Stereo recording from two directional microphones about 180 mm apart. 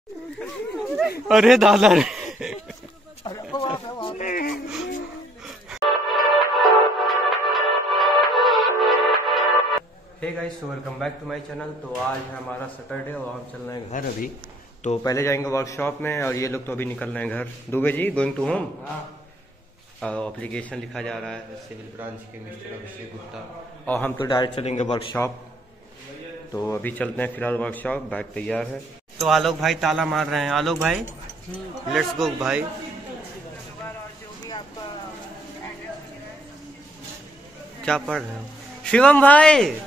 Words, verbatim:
अरे दादा रे hey guys, so welcome back to my channel. तो आज है हमारा सैटरडे और हम चल रहे हैं घर अभी। तो पहले जाएंगे वर्कशॉप में और ये लोग तो अभी निकल रहे हैं घर। Dubey ji going to home. Application लिखा जा रहा है सिविल ब्रांच के मिस्टर अभिषेक गुप्ता और हम तो डायरेक्ट चलेंगे वर्कशॉप। तो अभी चलते हैं फिलहाल वर्कशॉप। बैग तैयार है। तो आलोक भाई ताला मार रहे हैं। आलोक भाई लेट्स गो भाई। क्या पढ़ रहे हो शिवम भाई?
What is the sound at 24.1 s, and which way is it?
A man's voice, 25° left (ahead or behind).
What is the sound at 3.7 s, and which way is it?
Speech, 20° left (ahead or behind).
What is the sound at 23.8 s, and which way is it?
A man's voice, 10° left (ahead or behind).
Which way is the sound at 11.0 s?
Centre (ahead or behind).